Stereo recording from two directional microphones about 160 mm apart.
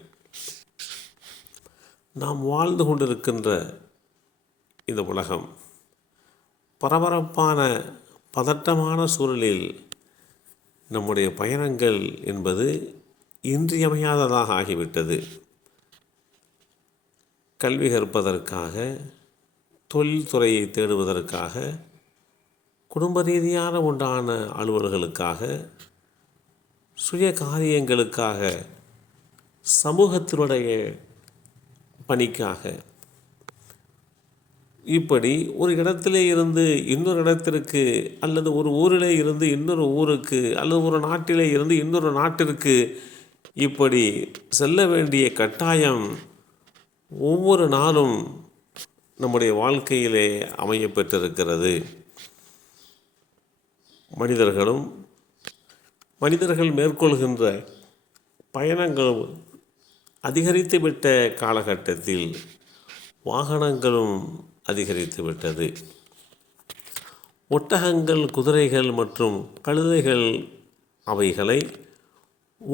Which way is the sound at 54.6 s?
15° left (ahead or behind).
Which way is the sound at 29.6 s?
15° left (ahead or behind).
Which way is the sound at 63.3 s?
5° left (ahead or behind).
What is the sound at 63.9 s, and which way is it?
Speech, 20° left (ahead or behind).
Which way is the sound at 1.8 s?
20° left (ahead or behind).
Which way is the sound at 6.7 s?
15° left (ahead or behind).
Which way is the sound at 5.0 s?
15° left (ahead or behind).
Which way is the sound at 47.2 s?
15° left (ahead or behind).